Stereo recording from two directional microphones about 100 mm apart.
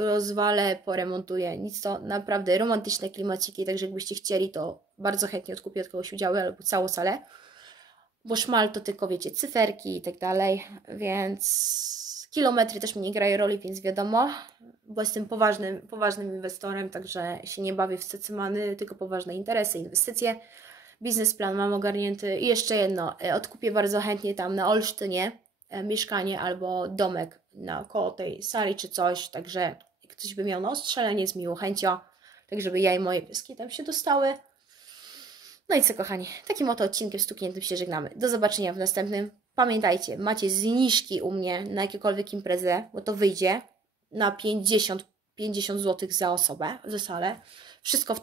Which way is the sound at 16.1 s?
35° right (ahead or behind).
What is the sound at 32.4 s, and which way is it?
Speech, 25° right (ahead or behind).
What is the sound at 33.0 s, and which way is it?
A woman's voice, 40° right (ahead or behind).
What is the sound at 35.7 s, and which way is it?
A woman's voice, 30° right (ahead or behind).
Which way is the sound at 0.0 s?
40° right (ahead or behind).